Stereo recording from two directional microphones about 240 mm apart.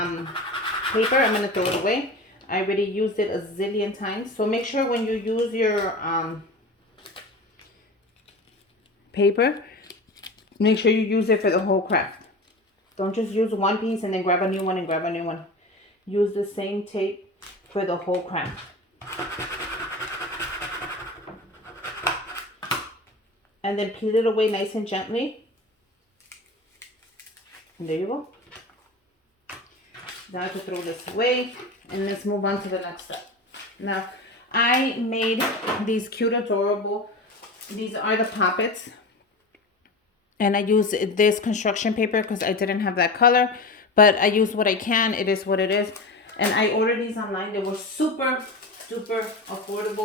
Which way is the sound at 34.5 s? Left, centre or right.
Left.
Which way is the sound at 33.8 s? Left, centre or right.
Left.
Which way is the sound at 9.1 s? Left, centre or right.
Left.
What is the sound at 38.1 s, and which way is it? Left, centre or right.
Speech, left.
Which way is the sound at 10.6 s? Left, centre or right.
Left.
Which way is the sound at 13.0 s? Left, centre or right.
Left.